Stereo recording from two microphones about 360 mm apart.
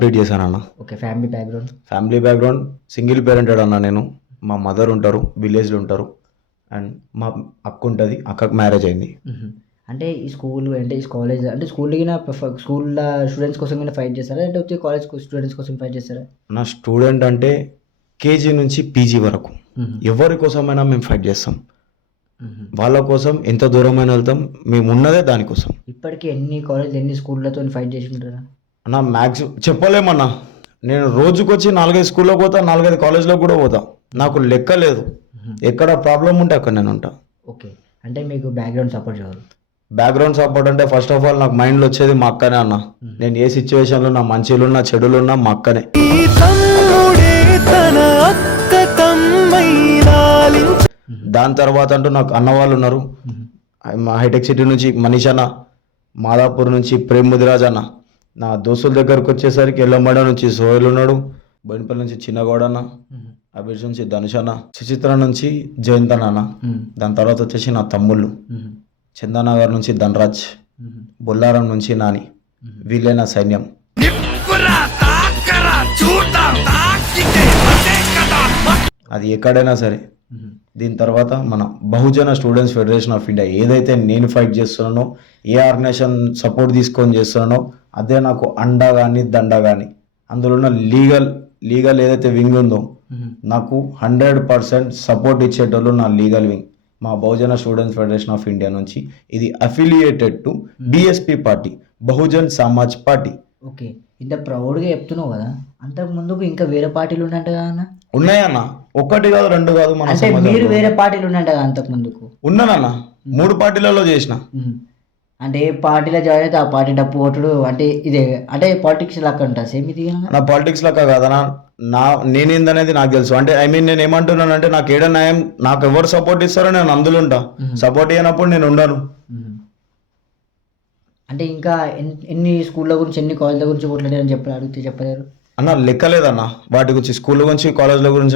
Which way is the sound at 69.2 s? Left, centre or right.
Left.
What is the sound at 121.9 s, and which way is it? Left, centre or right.
A man's voice, left.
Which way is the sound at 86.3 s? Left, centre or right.
Left.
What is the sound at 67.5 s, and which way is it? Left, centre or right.
Speech, left.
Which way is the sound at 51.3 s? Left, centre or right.
Left.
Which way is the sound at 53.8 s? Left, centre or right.
Left.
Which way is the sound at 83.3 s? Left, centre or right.
Left.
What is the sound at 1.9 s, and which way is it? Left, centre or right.
A man's voice, left.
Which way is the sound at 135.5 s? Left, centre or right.
Left.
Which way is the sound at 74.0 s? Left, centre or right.
Centre.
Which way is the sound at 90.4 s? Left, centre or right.
Left.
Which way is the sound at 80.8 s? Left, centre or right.
Left.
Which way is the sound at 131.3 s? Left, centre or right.
Centre.